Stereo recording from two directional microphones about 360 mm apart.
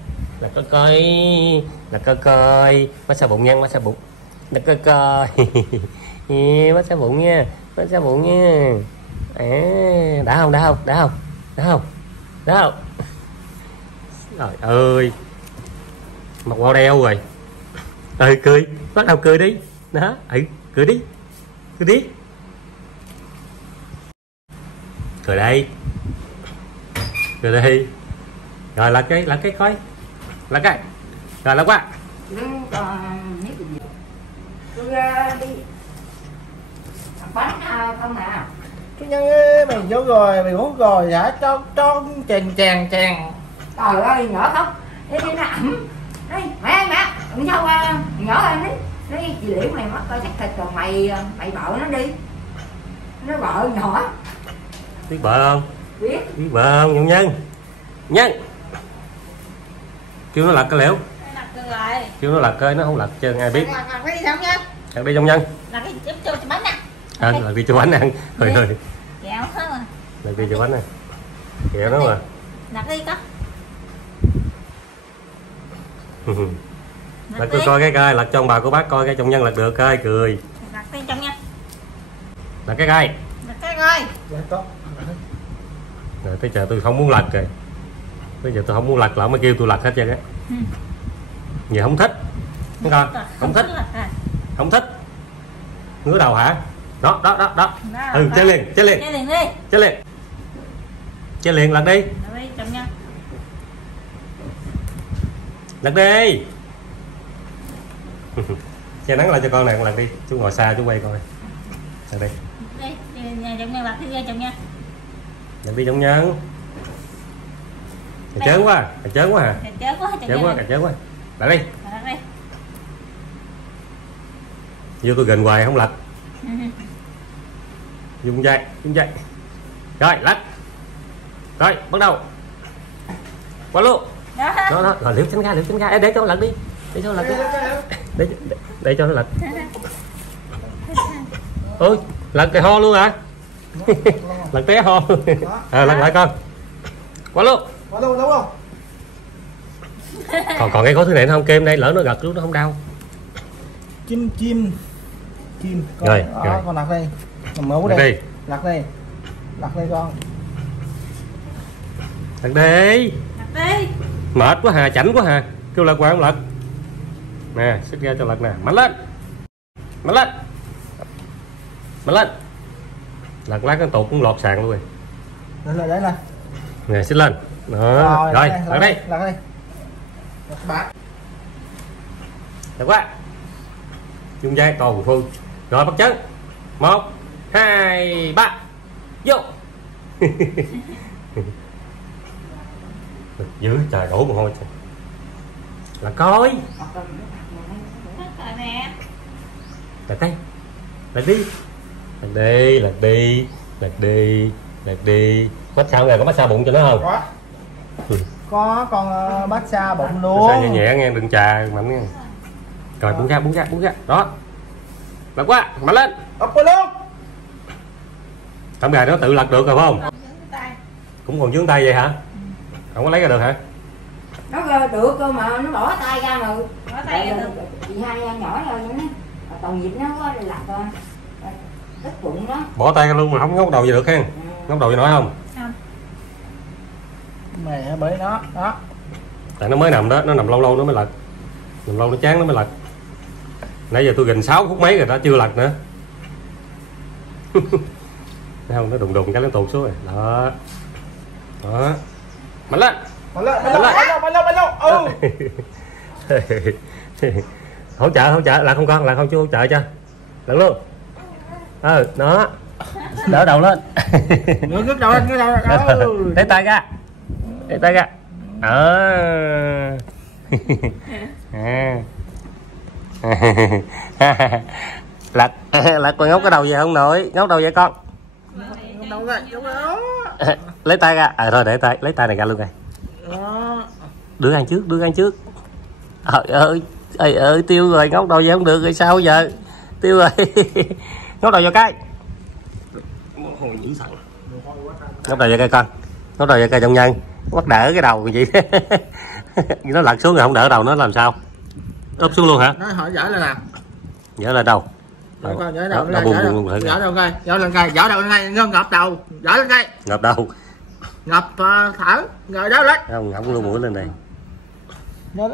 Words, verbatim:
là có coi là có coi massage bụng nha, massage bụng là có coi massage bụng nha, massage bụng nha. À, đã không đã không đã không đã không đã không trời ơi một quao đeo rồi. Ừ cười, bắt đầu cười đi đó. Ừ cười đi, cười đi, cười đây, cười đây. Rồi là cái là cái coi là cái rồi là quá bánh không nào. Chủ nhân ơi, mày vô rồi, mày uống rồi hả? Cho cho chèn chèn chèn. Trời ơi, nhỏ không? Thế đi nó ẩm. Đây, mẹ mẹ, đừng sao nhỏ lên đi. Nói chị Liễu mày mất coi chắc thịt rồi mày mày bợ nó đi. Nó bợ nhỏ. Biết bợ không? Biết. Biết bợ không, nhân nhân. Nhân. Kêu nó lật cái Liễu. Kêu nó lật coi, nó không lật trơn ai biết. Lật đi sao nhân? Lật đi trong nhân. Lật đi cho cho bánh ăn. À, lật đi cho bánh ăn. Thôi thôi. Kẹo hết rồi. Lật đi cho bánh ăn. Kẹo đó mà. Lật đi có. Lật coi coi cái coi, lật cho ông bà cô bác coi cái trong nhân lật được coi cười. Lật đi trong nhân. Lật cái coi. Lật cái coi. Rồi tới giờ tôi không muốn lật rồi. Bây giờ tôi không muốn lật là mới kêu tôi lật hết trơn á. Ừ. Giờ không thích. Đúng không? Không, không thích. À. Không thích. Ngứa đầu hả? Đó đó đó đó. đó ừ, chơi liền, chơi liền. Chơi liền đi. Chơi liền. Chơi liền lật đi. Lật đi trong nhân. Lật đi. Che nắng lại cho con này, con lật đi. Chú ngồi xa chú quay coi. Lật đi. Đi, nhà trong nhân lật đi ra trong nhân. Lật đi trong nhân. Cà chớn quá, cà chớn quá hả? Cà chớn quá, cà chớn quá, cà chớn quá. Lật đi. Lật đi. Vô tôi gần hoài không lật. Dùng dậy, dùng dậy. Rồi, lật. Rồi, bắt đầu. Qua luôn. Đó, đó, rồi liễu tránh ra, liễu tránh ra. Ê, để cho nó lật đi. Để cho nó lật đi. Để, để, để cho nó lật. Ôi, lật cái ho luôn hả? Lật té ho. À, lật lại con. Qua luôn. Qua luôn, đúng không? Còn còn cái có thứ này nó không kem đây, lỡ nó gật lúc nó không đau. Chim chim. Chim. Con, rồi, đó, rồi. Con lật đây. Con mẫu đây. Lật đây. Lật đây con. Lật đi. Lật đi. Mệt quá hà, chảnh quá hà. Kêu lật qua không lật. Nè, xích ra cho lật nè, mạnh lên. Mạnh lên. Mạnh lên. Lát lát cái tụt cũng lọt sàn luôn rồi. Lên lên, lên lên. Nè, xích lên. Đó. Rồi, rồi lật đây. Lật đây. Lật bát. Được quá. Chung dây cầu phương. Rồi bắt chân. Một, hai, ba. Vô. Dữ trời, đổ mồ hôi. Là coi. Lật đây. Lật đi. Lật đi, lật đi, lật đi, lật đi. Massage này có massage bụng cho nó không? Có. Ừ. Có con uh, massage bụng luôn. Massage nhẹ nhẹ nghe, đừng chà mạnh nghe. Rồi buông ra, buông ra, buông ra. Đó. Lật quá, mạnh lên. Ấp luôn. Tấm gà nó tự lật được rồi phải không? Cũng còn vướng tay vậy hả? Không có lấy ra được hả? Nó được cơ mà nó bỏ tay ra mà. Bỏ tay ra được. Chị hai nhỏ thôi nó. Còn vịt nó có lật rồi. Đứt bụng đó. Bỏ tay ra luôn mà không ngóc đầu gì được ha. Ừ. Ngóc đầu gì nói không? Không. Mày bới nó, đó. Tại nó mới nằm đó, nó nằm lâu lâu nó mới lật. Nằm lâu nó chán nó mới lật. Nãy giờ tôi gần sáu phút mấy rồi đó chưa lật nữa. Thấy không, nó đùng đùng cái nó tụt xuống rồi. Đó. Đó. Mạnh lên. Mạnh lên, mạnh lên, mạnh lên, mạnh lên, mạnh lên. Hỗ trợ, hỗ trợ, là không con, là không chú hỗ trợ cho. Lật luôn. Ừ, đó. Đỡ đầu lên. Ngước đầu lên, ngước đầu lên. Để tay ra. Để tay ra. Đó. Lật, lật con ngóc cái đầu về không nổi, ngóc đầu vậy con. Đầu ra, đó. Lấy tay ra. À thôi để tay, lấy tay này ra luôn rồi. Đưa ăn trước, đưa ăn trước. Trời ơi, trời ơi tiêu rồi, ngóc đầu về không được rồi sao giờ? Tiêu rồi. Ngóc đầu vào cái. Ngóc đầu vào cái con. Ngóc đầu vào cái trong nhân. Bắt đỡ cái đầu gì vậy? Nó lật xuống rồi không đỡ đầu nó làm sao? Úp xuống luôn hả? Nó hỏi dở lên nào. Dở lên đâu? Dở con, dở đầu lên. Dở đầu coi, dở lên coi, dở đầu lên coi, ngập đầu, dở lên coi. Ngập đầu. Ngập uh, thở, rồi đó lên. Không, ngậm luôn mũi lên này.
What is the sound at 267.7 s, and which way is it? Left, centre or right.
A man's voice, centre.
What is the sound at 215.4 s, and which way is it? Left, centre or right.
Speech, centre.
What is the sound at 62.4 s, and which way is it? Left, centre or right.
A woman's voice, centre.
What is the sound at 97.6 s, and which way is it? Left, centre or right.
A man's voice, centre.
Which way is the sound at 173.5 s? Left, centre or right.
Centre.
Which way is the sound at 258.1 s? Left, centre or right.
Left.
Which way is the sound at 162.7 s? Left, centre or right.
Centre.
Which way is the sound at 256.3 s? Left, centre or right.
Left.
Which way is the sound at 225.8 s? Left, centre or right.
Centre.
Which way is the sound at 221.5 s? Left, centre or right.
Centre.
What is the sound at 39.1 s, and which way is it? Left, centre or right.
Speech, centre.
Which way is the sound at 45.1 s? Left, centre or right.
Centre.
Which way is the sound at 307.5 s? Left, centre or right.
Centre.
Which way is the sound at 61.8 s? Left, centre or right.
Centre.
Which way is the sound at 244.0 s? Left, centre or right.
Centre.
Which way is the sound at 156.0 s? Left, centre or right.
Centre.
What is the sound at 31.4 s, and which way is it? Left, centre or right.
Speech, left.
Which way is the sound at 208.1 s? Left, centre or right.
Centre.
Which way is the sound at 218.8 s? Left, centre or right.
Centre.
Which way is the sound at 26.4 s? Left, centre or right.
Centre.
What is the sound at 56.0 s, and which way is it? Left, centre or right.
A woman's voice, centre.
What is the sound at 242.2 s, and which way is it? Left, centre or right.
Speech, centre.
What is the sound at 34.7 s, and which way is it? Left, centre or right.
Speech, centre.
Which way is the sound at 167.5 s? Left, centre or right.
Centre.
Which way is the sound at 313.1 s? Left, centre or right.
Centre.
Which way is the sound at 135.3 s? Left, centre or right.
Centre.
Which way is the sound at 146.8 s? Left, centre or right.
Centre.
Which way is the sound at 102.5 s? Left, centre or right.
Centre.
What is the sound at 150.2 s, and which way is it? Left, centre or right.
Speech, centre.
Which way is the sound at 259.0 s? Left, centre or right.
Centre.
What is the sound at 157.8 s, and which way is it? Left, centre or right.
A man's voice, centre.